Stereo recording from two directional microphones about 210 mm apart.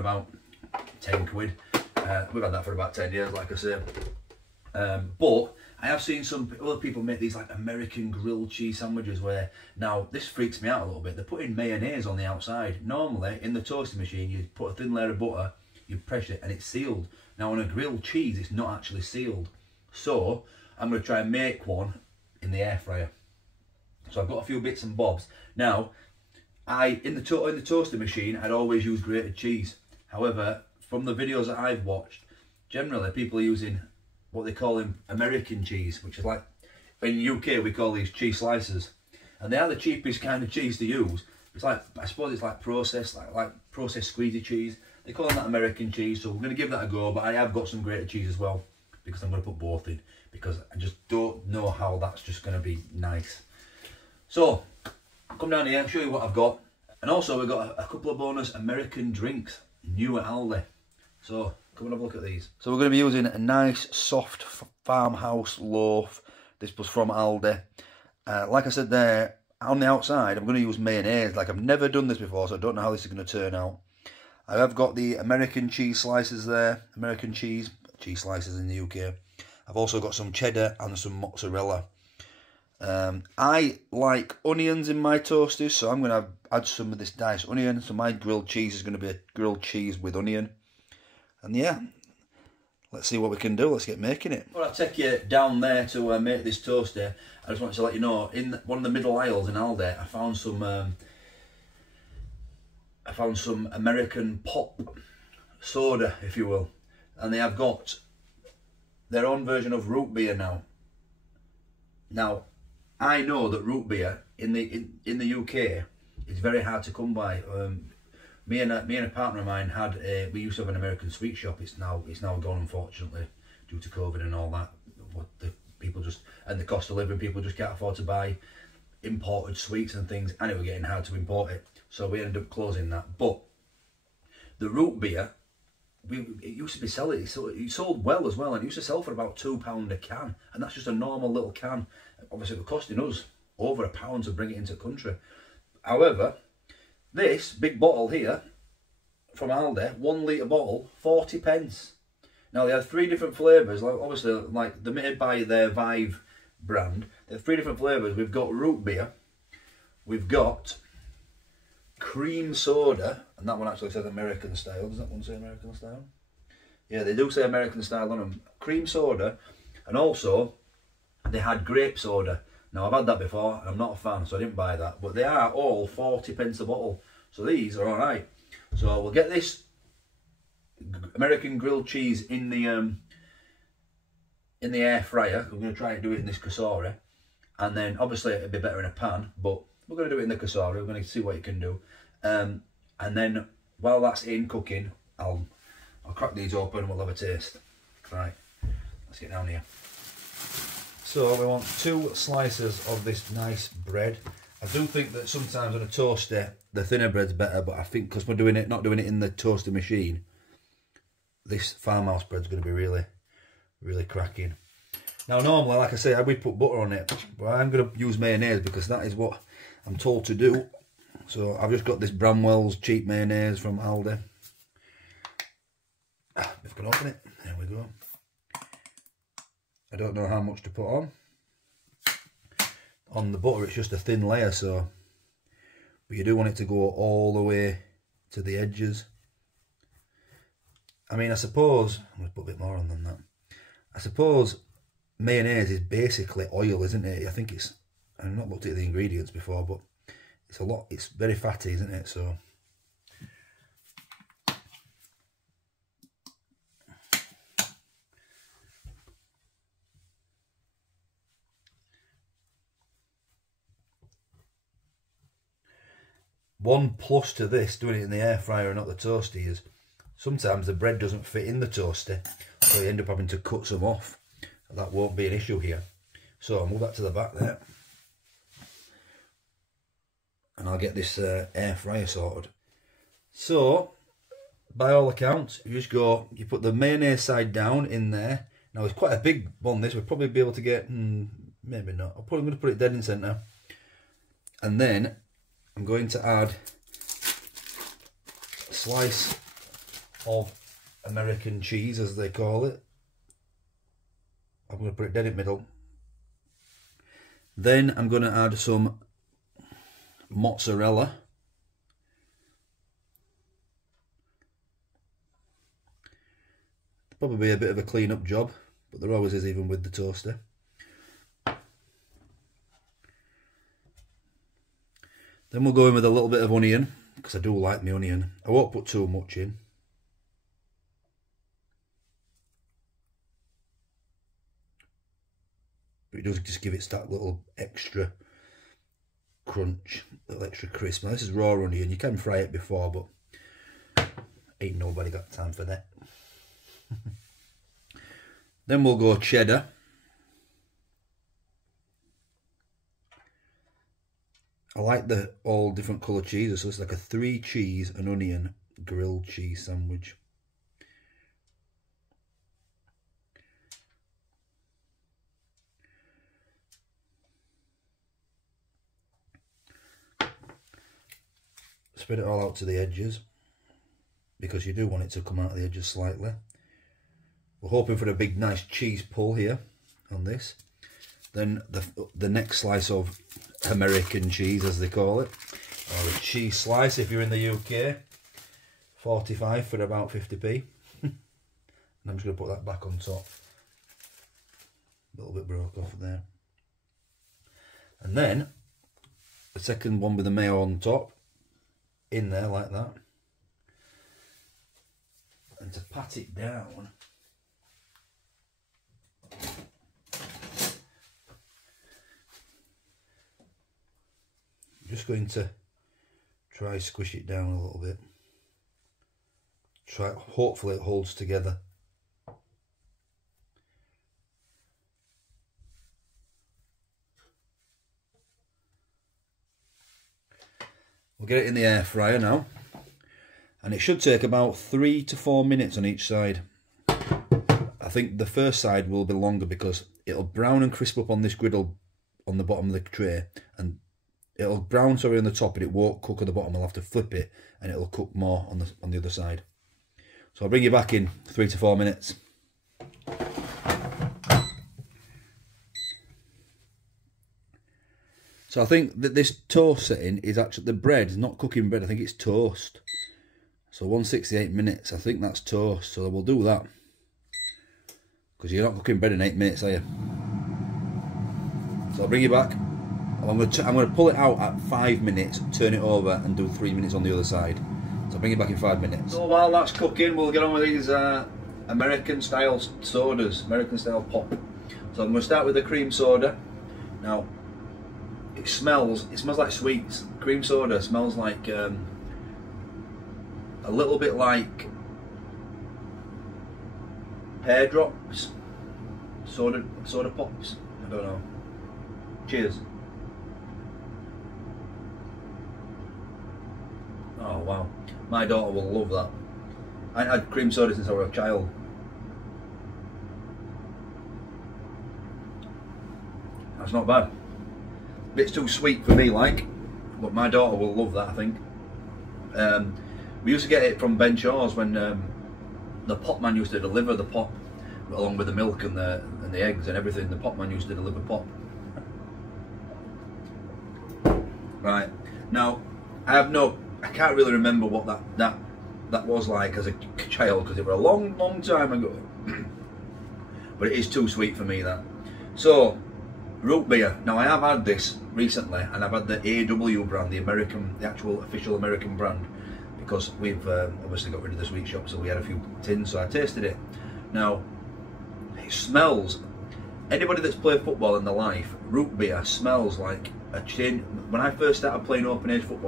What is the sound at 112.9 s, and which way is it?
Speech, centre (ahead or behind).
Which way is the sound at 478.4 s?
30° right (ahead or behind).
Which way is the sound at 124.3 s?
Centre (ahead or behind).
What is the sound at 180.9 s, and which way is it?
Speech, 5° left (ahead or behind).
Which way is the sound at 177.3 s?
Centre (ahead or behind).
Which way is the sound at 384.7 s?
40° right (ahead or behind).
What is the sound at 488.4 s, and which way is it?
Speech, 5° left (ahead or behind).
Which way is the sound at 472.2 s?
30° right (ahead or behind).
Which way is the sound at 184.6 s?
Centre (ahead or behind).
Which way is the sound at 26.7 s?
5° left (ahead or behind).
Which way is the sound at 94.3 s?
5° left (ahead or behind).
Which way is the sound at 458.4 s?
50° right (ahead or behind).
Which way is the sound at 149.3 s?
Centre (ahead or behind).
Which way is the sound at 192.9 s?
5° left (ahead or behind).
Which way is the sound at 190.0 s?
5° left (ahead or behind).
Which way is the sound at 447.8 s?
40° right (ahead or behind).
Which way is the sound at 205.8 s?
40° right (ahead or behind).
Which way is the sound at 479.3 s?
5° left (ahead or behind).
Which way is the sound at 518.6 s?
15° left (ahead or behind).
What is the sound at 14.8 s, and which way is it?
Speech, centre (ahead or behind).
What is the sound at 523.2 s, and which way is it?
A man's voice, 5° left (ahead or behind).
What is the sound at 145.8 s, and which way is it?
Speech, centre (ahead or behind).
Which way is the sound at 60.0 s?
Centre (ahead or behind).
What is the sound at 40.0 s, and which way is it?
Speech, 5° left (ahead or behind).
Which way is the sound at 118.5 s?
Centre (ahead or behind).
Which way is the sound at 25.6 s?
5° left (ahead or behind).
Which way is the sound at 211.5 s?
45° right (ahead or behind).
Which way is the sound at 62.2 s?
5° left (ahead or behind).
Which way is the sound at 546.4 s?
5° left (ahead or behind).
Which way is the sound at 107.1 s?
Centre (ahead or behind).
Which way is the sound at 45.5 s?
5° left (ahead or behind).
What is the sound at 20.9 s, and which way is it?
Speech, centre (ahead or behind).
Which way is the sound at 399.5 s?
40° right (ahead or behind).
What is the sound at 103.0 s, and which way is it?
Speech, centre (ahead or behind).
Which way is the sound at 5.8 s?
Centre (ahead or behind).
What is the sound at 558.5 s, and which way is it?
Speech, centre (ahead or behind).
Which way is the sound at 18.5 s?
Centre (ahead or behind).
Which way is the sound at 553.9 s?
5° left (ahead or behind).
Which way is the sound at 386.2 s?
35° right (ahead or behind).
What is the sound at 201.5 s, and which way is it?
Speech, 35° right (ahead or behind).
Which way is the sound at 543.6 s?
5° left (ahead or behind).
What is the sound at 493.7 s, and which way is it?
Speech, centre (ahead or behind).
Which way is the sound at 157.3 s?
Centre (ahead or behind).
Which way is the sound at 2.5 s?
Centre (ahead or behind).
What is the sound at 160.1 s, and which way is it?
A man's voice, centre (ahead or behind).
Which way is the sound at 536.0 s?
5° left (ahead or behind).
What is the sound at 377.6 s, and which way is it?
Speech, 40° right (ahead or behind).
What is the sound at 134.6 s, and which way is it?
Speech, 5° left (ahead or behind).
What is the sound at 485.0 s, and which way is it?
Speech, 5° left (ahead or behind).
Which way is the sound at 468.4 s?
40° right (ahead or behind).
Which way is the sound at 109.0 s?
Centre (ahead or behind).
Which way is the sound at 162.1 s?
5° left (ahead or behind).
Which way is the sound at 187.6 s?
Centre (ahead or behind).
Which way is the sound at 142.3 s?
Centre (ahead or behind).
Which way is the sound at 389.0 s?
35° right (ahead or behind).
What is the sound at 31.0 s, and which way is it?
Speech, centre (ahead or behind).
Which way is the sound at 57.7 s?
Centre (ahead or behind).